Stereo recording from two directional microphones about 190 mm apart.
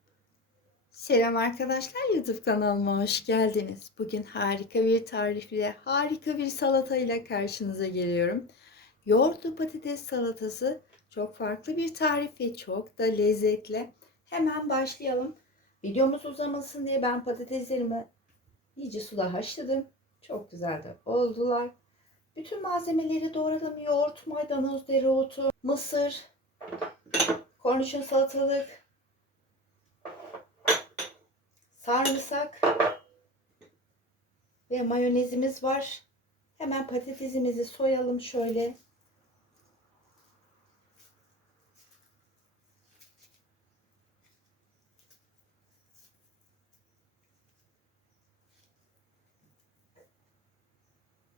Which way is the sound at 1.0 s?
55° left (ahead or behind).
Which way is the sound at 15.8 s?
35° left (ahead or behind).